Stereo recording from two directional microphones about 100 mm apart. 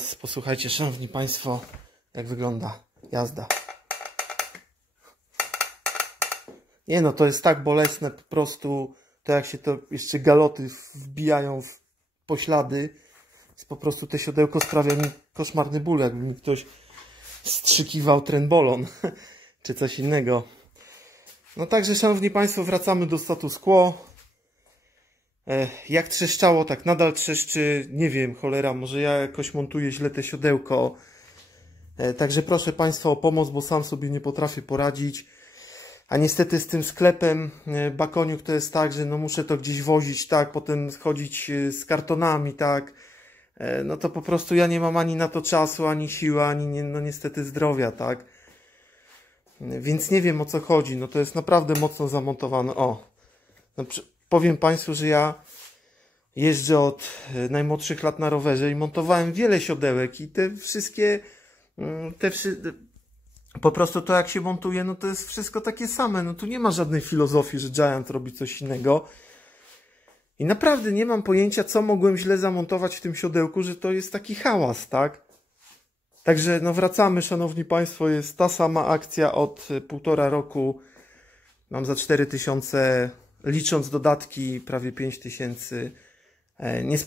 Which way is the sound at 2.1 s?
40° right (ahead or behind).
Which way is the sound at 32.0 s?
40° left (ahead or behind).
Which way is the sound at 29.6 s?
20° left (ahead or behind).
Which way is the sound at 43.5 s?
15° left (ahead or behind).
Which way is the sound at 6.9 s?
40° right (ahead or behind).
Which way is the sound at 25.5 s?
25° right (ahead or behind).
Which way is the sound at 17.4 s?
80° right.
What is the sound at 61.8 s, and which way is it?
Speech, 5° left (ahead or behind).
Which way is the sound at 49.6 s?
30° left (ahead or behind).